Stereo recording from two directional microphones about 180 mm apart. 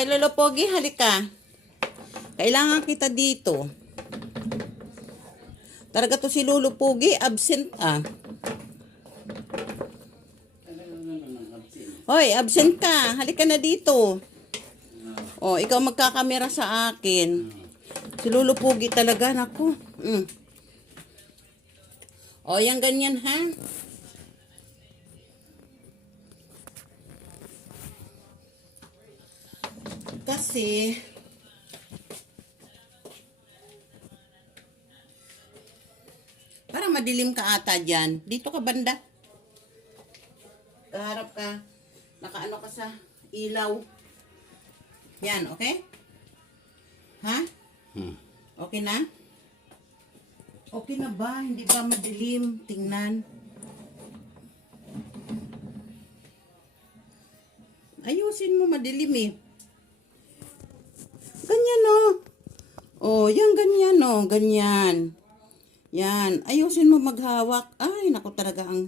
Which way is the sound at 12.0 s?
10° left (ahead or behind).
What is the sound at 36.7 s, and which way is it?
A woman's voice, 65° right (ahead or behind).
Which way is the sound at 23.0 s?
30° right (ahead or behind).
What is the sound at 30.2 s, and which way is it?
Speech, 75° right (ahead or behind).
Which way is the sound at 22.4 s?
30° right (ahead or behind).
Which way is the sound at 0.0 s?
Centre (ahead or behind).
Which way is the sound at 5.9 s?
15° left (ahead or behind).